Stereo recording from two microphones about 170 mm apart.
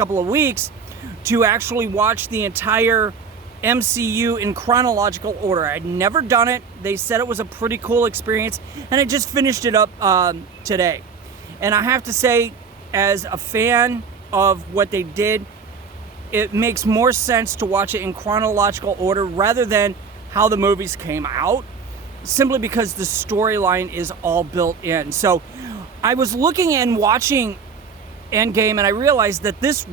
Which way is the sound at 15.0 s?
15° right (ahead or behind).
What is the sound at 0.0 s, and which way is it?
Speech, 15° right (ahead or behind).